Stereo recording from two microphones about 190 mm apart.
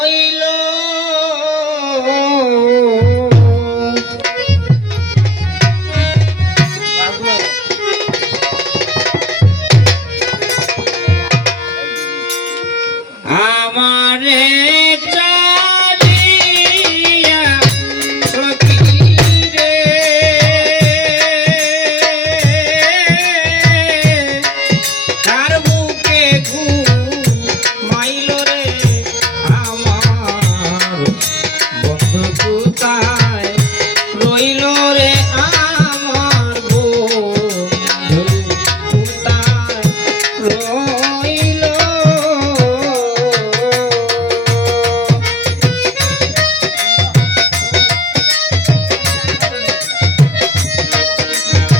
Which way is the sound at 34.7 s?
60° right (ahead or behind).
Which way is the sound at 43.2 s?
65° right (ahead or behind).